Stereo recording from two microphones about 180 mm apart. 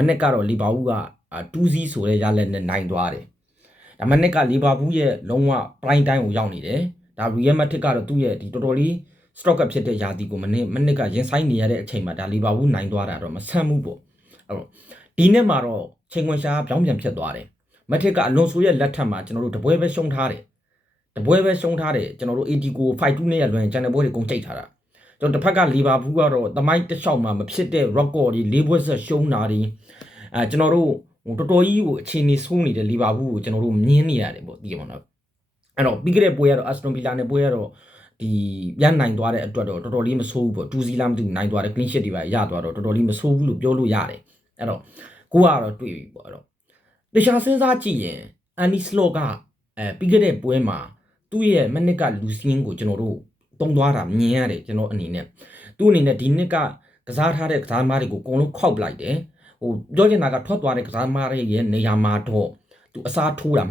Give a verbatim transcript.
နှစ်ကတော့လီဗာပူးကtwo zeroဆိုတဲ့ရလက်နဲ့နိုင်သွားတယ်ဒါမှနှစ်ကလီဗာပူးရဲ့လုံးဝ prime time ကိုရောက်နေတယ်ဒါ Real Madrid ကတော့သူ့ရဲ့ဒီတော်တော်လေး stock up ဖြစ်တဲ့ယာတီကိုမနေ့မနေ့ကရင်ဆိုင်နေရတဲ့အချိန်မှာဒါလီဗာပူးနိုင်သွားတာတော့မဆန်းဘူးပေါ့အဲ့တော့ဒီနေ့မှာတော့ချိန်ခွင်ရှားပြောင်းပြန်ဖြစ်သွားတယ်မက်ထရစ်ကအလွန်ဆိုရဲ့လက်ထက်မှာကျွန်တော်တို့တပွဲပဲရှုံးထားတယ်တပွဲပဲရှုံးထားတယ်ကျွန်တော်တို့eightyကိုfive twoနဲ့ရလွန်ကျန်တဲ့ပွဲတွေကုန်ကြိတ်ထားတာကျွန်တော်တစ်ဖက်ကလီဗာပူးကတော့တမိုင်းတစ်လျှောက်မှာမဖြစ်တဲ့ record တွေလေးပွဲဆက်ရှုံးတာတွေအဲကျွန်တော်တို့တော်တော်ကြီးကိုအခြေအနေဆိုးနေတဲ့လီဗာပူးကိုကျွန်တော်တို့မြင်နေရတယ်ပေါ့ဒီကောင်တော့အဲ့တော့ပြီးခဲ့တဲ့ပွဲကတော့ Aston Villa နဲ့ပွဲကတော့ဒီပြန်နိုင်သွားတဲ့အတွက်တော့တော်တော်လေးမဆိုးဘူးပေါ့two zeroလားမသိဘူးနိုင်သွားတယ် clean sheet တွေပါရသွားတော့တော်တော်လေးမဆိုးဘူးလို့ပြောလို့ရတယ်အဲ့တော့ကိုကတော့တွေ့ပြီပေါ့အဲ့တော့တခြားစဉ်းစားကြည့်ရင်အန်နီစလော့ကအဲပြီးခဲ့တဲ့ပွဲမှာသူ့ရဲ့မနစ်ကလူစင်းကိုကျွန်တော်တို့တုံးသွားတာမြင်ရတယ်ကျွန်တော်အနေနဲ့သူ့အနေနဲ့ဒီနှစ်ကကစားထားတဲ့ကစားသမားတွေကိုအကုန်လုံးခောက်ပလိုက်တယ်ဟိုပြောချင်တာကထွက်သွားတဲ့ကစားသမားတွေရဲ့နေရာမှာတော့သူအစားထိုးတာ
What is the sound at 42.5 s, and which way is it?
Speech, 10° right (ahead or behind).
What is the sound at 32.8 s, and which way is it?
Speech, 5° right (ahead or behind).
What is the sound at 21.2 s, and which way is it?
Speech, 5° right (ahead or behind).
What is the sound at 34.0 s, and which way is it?
Speech, 5° right (ahead or behind).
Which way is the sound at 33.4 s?
40° right (ahead or behind).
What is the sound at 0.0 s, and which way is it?
Speech, 5° right (ahead or behind).